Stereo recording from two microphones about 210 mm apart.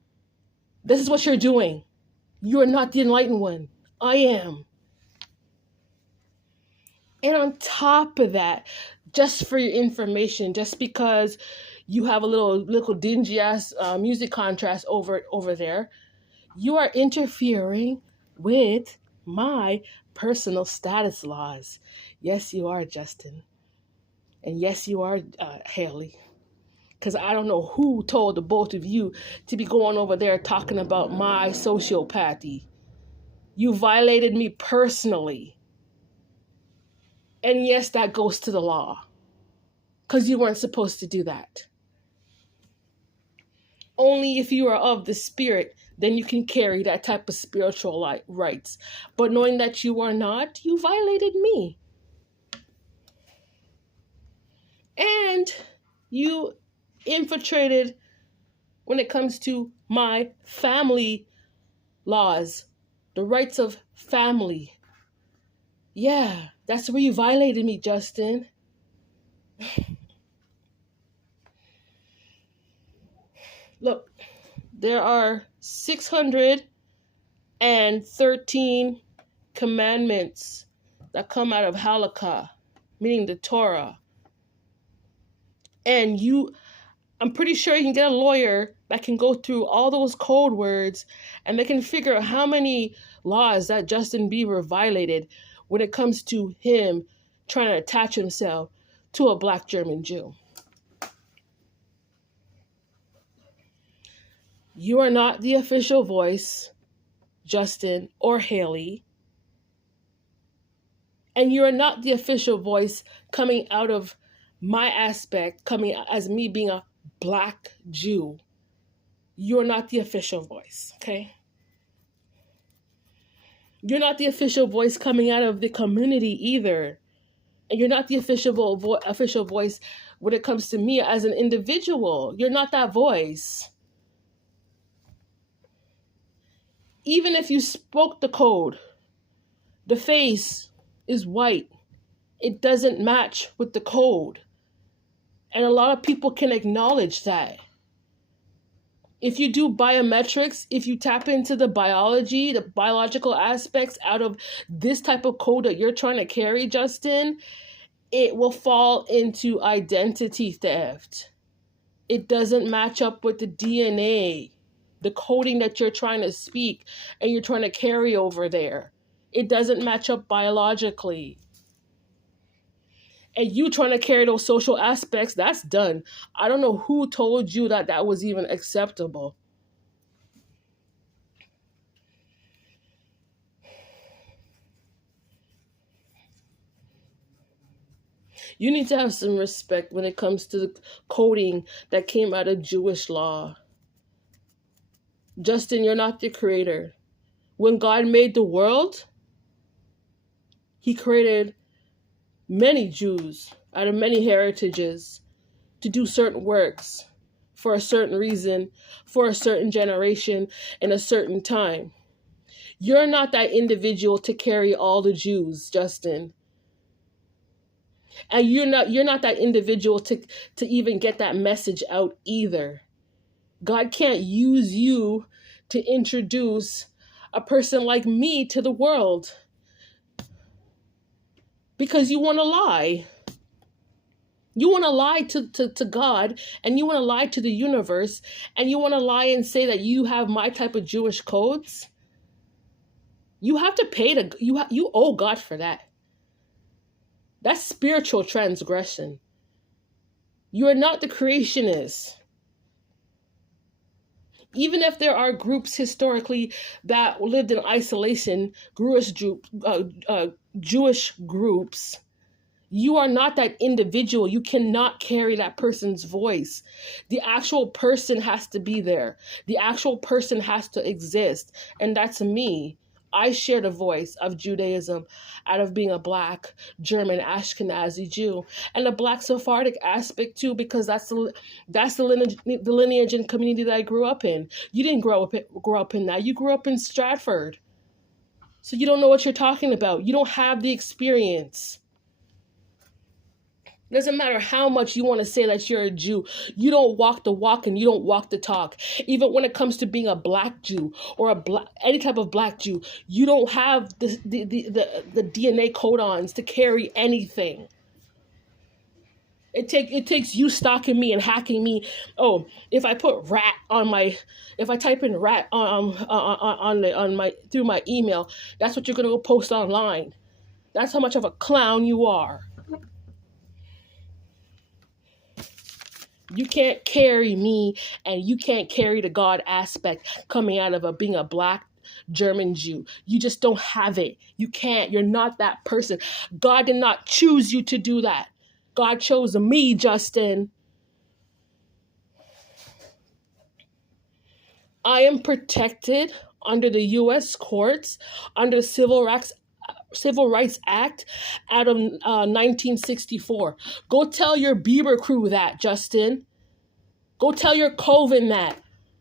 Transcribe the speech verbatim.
This is what you're doing. You are not the enlightened one. I am. And on top of that, just for your information, just because you have a little little dingy ass uh, music contrast over over there, you are interfering with my personal status laws. Yes, you are, Justin. And yes, you are, uh, Haley. Because I don't know who told the both of you to be going over there talking about my sociopathy. You violated me personally. And yes, that goes to the law. Because you weren't supposed to do that. Only if you are of the spirit, then you can carry that type of spiritual light, rights. But knowing that you are not, you violated me. And you infiltrated when it comes to my family laws, the rights of family. Yeah, that's where you violated me, Justin. Look, there are six hundred thirteen commandments that come out of Halakha, meaning the Torah. And you, I'm pretty sure you can get a lawyer that can go through all those code words and they can figure out how many laws that Justin Bieber violated when it comes to him trying to attach himself to a black German Jew. You are not the official voice, Justin or Haley. And you are not the official voice coming out of my aspect, coming as me being a black Jew. You're not the official voice, okay? You're not the official voice coming out of the community either. And you're not the official, vo- official voice when it comes to me as an individual. You're not that voice. Even if you spoke the code, the face is white. It doesn't match with the code. And a lot of people can acknowledge that. If you do biometrics, if you tap into the biology, the biological aspects out of this type of code that you're trying to carry, Justin, it will fall into identity theft. It doesn't match up with the D N A, the coding that you're trying to speak and you're trying to carry over there. It doesn't match up biologically. And you trying to carry those social aspects, that's done. I don't know who told you that that was even acceptable. You need to have some respect when it comes to the coding that came out of Jewish law. Justin, you're not the creator. When God made the world, he created many Jews out of many heritages to do certain works for a certain reason, for a certain generation, in a certain time. You're not that individual to carry all the Jews, Justin. And you're not you're not that individual to, to even get that message out either. God can't use you to introduce a person like me to the world because you want to lie. You want to lie to, to, to God, and you want to lie to the universe, and you want to lie and say that you have my type of Jewish codes. You have to pay to you ha, you owe God for that. That's spiritual transgression. You are not the creationist. Even if there are groups historically that lived in isolation, Jewish, uh, uh, Jewish groups, you are not that individual. You cannot carry that person's voice. The actual person has to be there. The actual person has to exist. And that's me. I share the voice of Judaism out of being a Black German Ashkenazi Jew, and a Black Sephardic aspect too, because that's the that's the lineage, the lineage and community that I grew up in. You didn't grow up grow up in that. You grew up in Stratford, so you don't know what you're talking about. You don't have the experience. It doesn't matter how much you want to say that you're a Jew. You don't walk the walk and you don't walk the talk. Even when it comes to being a Black Jew or a black, any type of Black Jew, you don't have the the, the, the, the D N A codons to carry anything. It take it takes you stalking me and hacking me. Oh, if I put rat on my, if I type in rat on on on, on, the, on my through my email, that's what you're gonna go post online. That's how much of a clown you are. You can't carry me, and you can't carry the God aspect coming out of a, being a Black German Jew. You just don't have it. You can't. You're not that person. God did not choose you to do that. God chose me, Justin. I am protected under the U S courts, under the Civil Rights Civil Rights Act out of uh, nineteen sixty-four. Go tell your Bieber crew that, Justin. Go tell your Coven that.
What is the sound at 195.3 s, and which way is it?
Speech, 25° right (ahead or behind).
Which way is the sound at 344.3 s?
30° right (ahead or behind).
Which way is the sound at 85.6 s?
40° right (ahead or behind).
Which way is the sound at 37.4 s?
30° right (ahead or behind).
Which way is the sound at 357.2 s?
25° right (ahead or behind).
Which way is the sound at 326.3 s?
30° right (ahead or behind).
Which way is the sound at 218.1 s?
25° right (ahead or behind).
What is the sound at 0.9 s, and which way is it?
Speech, 25° right (ahead or behind).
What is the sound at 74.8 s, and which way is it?
Speech, 30° right (ahead or behind).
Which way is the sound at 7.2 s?
30° right (ahead or behind).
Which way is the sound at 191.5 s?
25° right (ahead or behind).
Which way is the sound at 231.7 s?
25° right (ahead or behind).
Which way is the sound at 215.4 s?
25° right (ahead or behind).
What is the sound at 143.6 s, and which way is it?
Speech, 35° right (ahead or behind).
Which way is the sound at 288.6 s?
30° right (ahead or behind).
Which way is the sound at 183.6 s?
40° right (ahead or behind).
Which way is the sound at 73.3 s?
40° right (ahead or behind).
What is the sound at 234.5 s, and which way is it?
Speech, 25° right (ahead or behind).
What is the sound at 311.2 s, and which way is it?
Speech, 25° right (ahead or behind).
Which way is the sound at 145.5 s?
30° right (ahead or behind).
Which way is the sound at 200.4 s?
25° right (ahead or behind).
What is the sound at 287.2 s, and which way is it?
Speech, 30° right (ahead or behind).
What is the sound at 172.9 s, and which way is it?
Speech, 30° right (ahead or behind).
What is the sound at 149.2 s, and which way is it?
Speech, 30° right (ahead or behind).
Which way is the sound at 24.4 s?
30° right (ahead or behind).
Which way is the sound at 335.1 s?
20° right (ahead or behind).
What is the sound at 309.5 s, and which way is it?
Speech, 35° right (ahead or behind).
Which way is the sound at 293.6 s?
40° right (ahead or behind).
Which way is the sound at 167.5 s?
25° right (ahead or behind).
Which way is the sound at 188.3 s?
35° right (ahead or behind).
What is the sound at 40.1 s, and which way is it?
Speech, 25° right (ahead or behind).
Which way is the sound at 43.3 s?
35° right (ahead or behind).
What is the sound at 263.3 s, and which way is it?
Speech, 30° right (ahead or behind).